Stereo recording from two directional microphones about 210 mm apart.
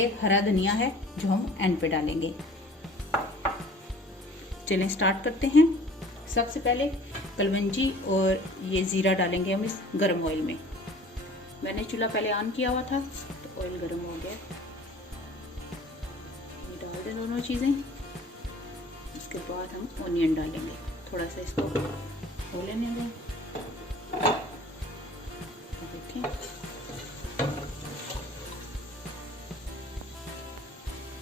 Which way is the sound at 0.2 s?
60° left (ahead or behind).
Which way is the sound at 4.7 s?
65° left (ahead or behind).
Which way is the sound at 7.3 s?
65° left (ahead or behind).